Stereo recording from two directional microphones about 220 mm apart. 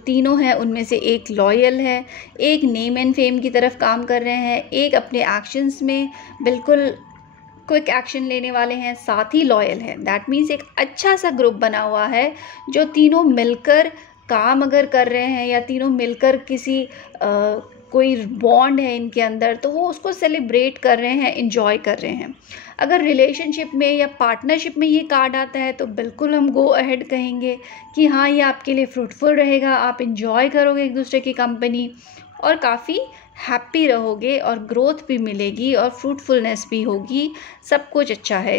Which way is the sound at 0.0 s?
45° left (ahead or behind).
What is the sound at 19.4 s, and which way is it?
A woman's voice, 45° left (ahead or behind).